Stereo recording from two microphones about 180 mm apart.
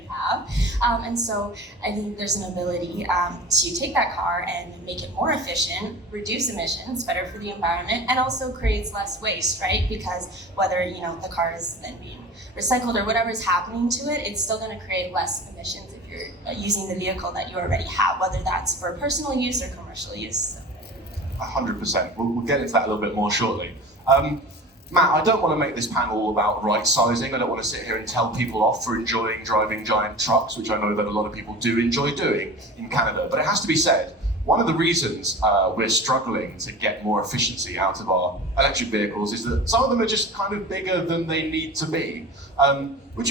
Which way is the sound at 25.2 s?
70° right (ahead or behind).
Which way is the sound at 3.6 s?
70° right (ahead or behind).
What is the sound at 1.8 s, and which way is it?
A woman's voice, 70° right (ahead or behind).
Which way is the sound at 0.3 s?
70° right (ahead or behind).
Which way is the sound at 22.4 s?
70° right (ahead or behind).